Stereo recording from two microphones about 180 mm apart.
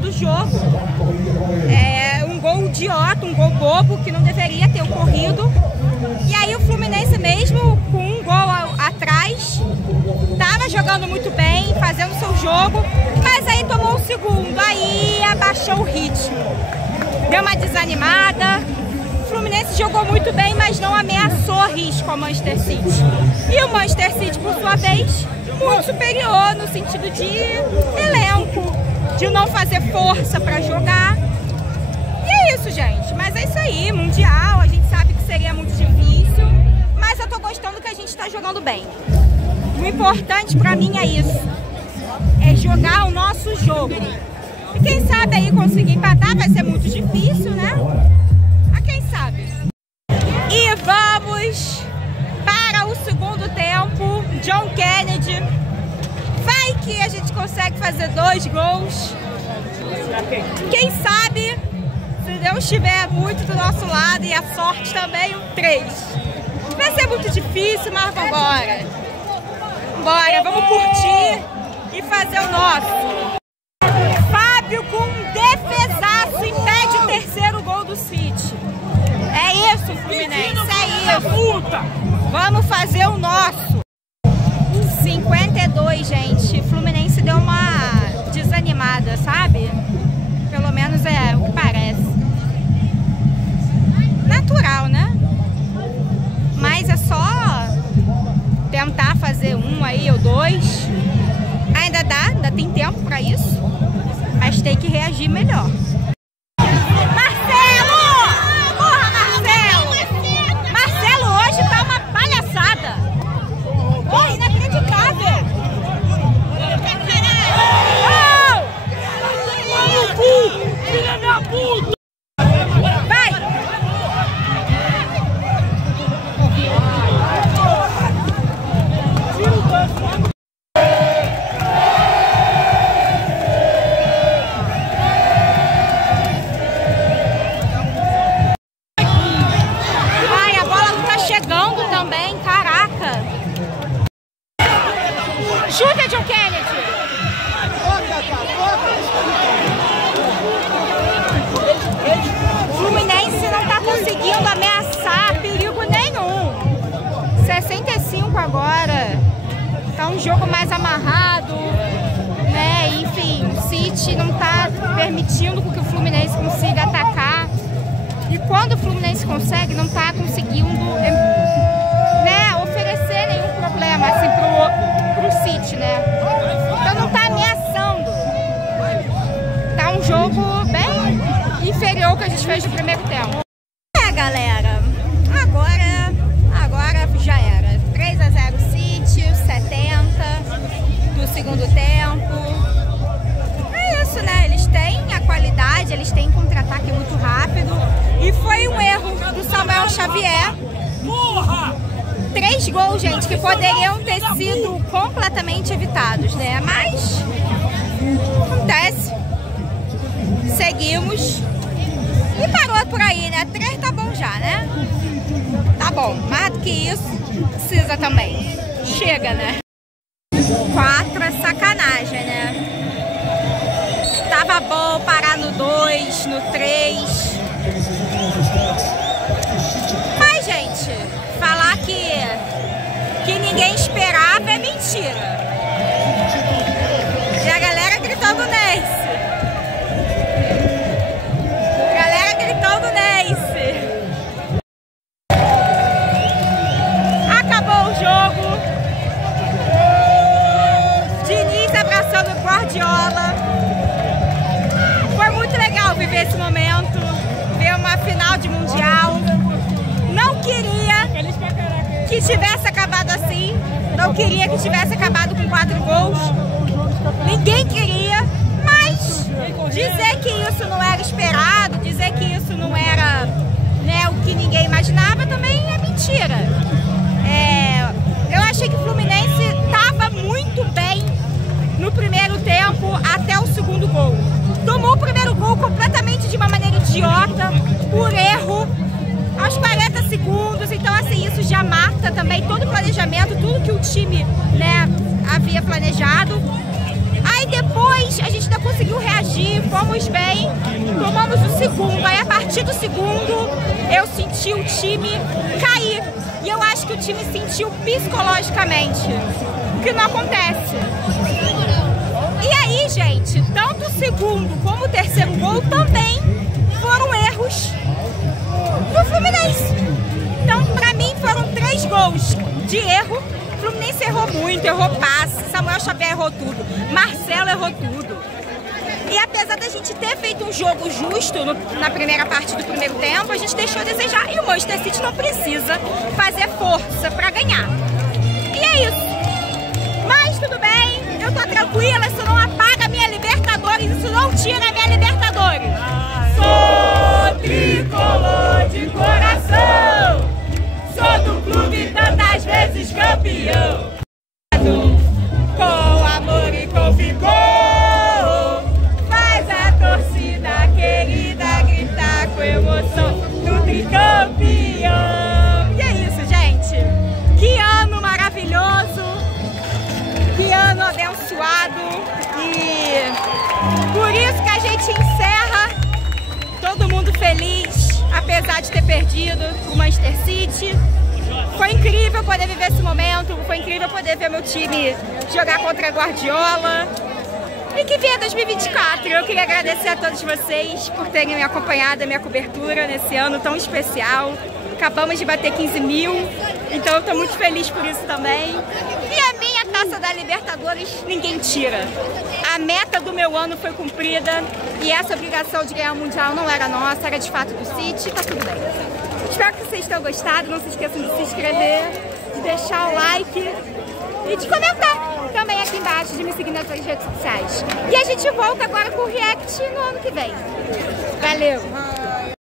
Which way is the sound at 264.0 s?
15° left (ahead or behind).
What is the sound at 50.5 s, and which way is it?
Vehicle, 5° left (ahead or behind).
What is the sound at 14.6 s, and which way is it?
Speech, centre (ahead or behind).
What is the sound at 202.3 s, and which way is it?
Vehicle, 5° left (ahead or behind).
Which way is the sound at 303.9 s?
Centre (ahead or behind).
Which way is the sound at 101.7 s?
5° left (ahead or behind).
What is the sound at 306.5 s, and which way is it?
Music, centre (ahead or behind).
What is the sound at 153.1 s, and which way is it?
Chatter, 10° left (ahead or behind).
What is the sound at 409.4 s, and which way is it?
A woman's voice, 10° left (ahead or behind).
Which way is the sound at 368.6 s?
25° left (ahead or behind).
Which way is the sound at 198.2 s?
15° left (ahead or behind).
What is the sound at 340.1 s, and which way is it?
Music, 15° left (ahead or behind).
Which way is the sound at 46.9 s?
15° left (ahead or behind).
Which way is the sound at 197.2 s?
15° left (ahead or behind).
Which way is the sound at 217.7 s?
5° left (ahead or behind).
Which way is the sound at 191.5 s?
5° left (ahead or behind).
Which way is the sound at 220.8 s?
5° left (ahead or behind).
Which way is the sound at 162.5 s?
10° left (ahead or behind).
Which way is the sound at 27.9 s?
Centre (ahead or behind).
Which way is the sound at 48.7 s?
5° left (ahead or behind).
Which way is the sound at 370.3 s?
20° left (ahead or behind).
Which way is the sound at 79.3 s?
10° left (ahead or behind).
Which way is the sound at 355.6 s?
10° left (ahead or behind).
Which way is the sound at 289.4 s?
5° left (ahead or behind).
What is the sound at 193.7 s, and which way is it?
Music, 10° left (ahead or behind).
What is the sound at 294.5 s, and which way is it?
Speech, 10° left (ahead or behind).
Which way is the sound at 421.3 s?
Centre (ahead or behind).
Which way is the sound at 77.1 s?
10° left (ahead or behind).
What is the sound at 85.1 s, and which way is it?
Music, 5° right (ahead or behind).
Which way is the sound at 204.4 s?
5° left (ahead or behind).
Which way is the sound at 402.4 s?
Centre (ahead or behind).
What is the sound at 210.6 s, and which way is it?
Music, centre (ahead or behind).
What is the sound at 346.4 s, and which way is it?
Battle cry, 5° left (ahead or behind).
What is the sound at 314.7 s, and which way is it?
Speech, centre (ahead or behind).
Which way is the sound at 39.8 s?
5° left (ahead or behind).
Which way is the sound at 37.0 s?
15° left (ahead or behind).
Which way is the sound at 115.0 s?
35° left (ahead or behind).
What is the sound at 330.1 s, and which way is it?
Speech, centre (ahead or behind).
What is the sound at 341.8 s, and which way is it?
Speech, centre (ahead or behind).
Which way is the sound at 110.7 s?
5° left (ahead or behind).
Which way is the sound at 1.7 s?
10° left (ahead or behind).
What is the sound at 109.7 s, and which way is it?
Music, 50° left (ahead or behind).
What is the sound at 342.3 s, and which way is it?
Music, 10° left (ahead or behind).